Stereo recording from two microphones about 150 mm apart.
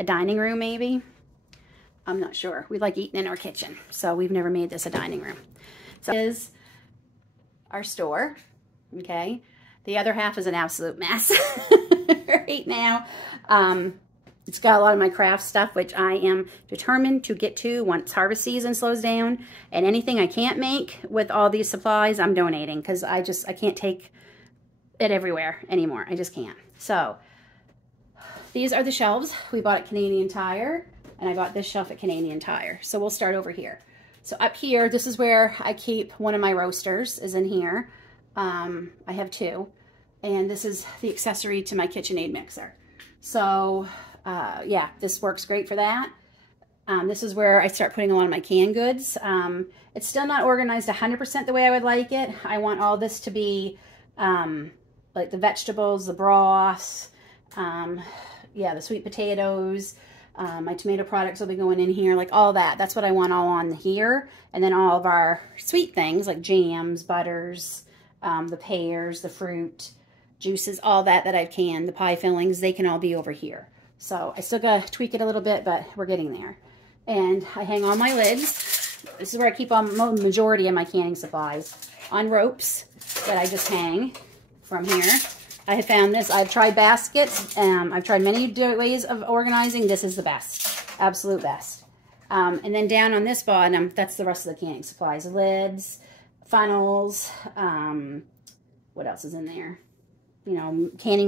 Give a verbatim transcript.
a dining room maybe. I'm not sure. We like eating in our kitchen, so we've never made this a dining room. So this is our store, okay? The other half is an absolute mess right now. Um, it's got a lot of my craft stuff, which I am determined to get to once harvest season slows down. And anything I can't make with all these supplies, I'm donating, because I just, I can't take it everywhere anymore. I just can't. So these are the shelves we bought at Canadian Tire. And I bought this shelf at Canadian Tire. So we'll start over here. So up here, this is where I keep one of my roasters, is in here. Um, I have two. And this is the accessory to my KitchenAid mixer. So uh, yeah, this works great for that. Um, this is where I start putting a lot of my canned goods. Um, it's still not organized one hundred percent the way I would like it. I want all this to be um, like the vegetables, the broths, um, yeah, the sweet potatoes. Um, my tomato products will be going in here, like all that. That's what I want all on here. And then all of our sweet things like jams, butters, um, the pears, the fruit, juices, all that that I've canned, the pie fillings, they can all be over here. So I still got to tweak it a little bit, but we're getting there. And I hang all my lids. This is where I keep on the majority of my canning supplies on ropes that I just hang from here. I have found this. I've tried baskets. Um, I've tried many ways of organizing. This is the best. Absolute best. Um, and then down on this bottom, that's the rest of the canning supplies. Lids, funnels. Um, what else is in there? You know, canning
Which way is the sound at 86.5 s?
20° right (ahead or behind).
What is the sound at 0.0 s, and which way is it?
A woman's voice, 10° right (ahead or behind).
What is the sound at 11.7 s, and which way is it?
A woman's voice, 35° right (ahead or behind).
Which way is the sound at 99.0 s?
65° right (ahead or behind).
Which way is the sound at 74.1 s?
25° right (ahead or behind).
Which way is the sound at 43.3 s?
30° right (ahead or behind).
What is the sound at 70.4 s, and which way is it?
A woman's voice, 40° right (ahead or behind).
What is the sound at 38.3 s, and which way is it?
A woman's voice, 15° right (ahead or behind).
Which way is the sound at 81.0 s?
25° right (ahead or behind).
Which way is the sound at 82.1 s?
40° right (ahead or behind).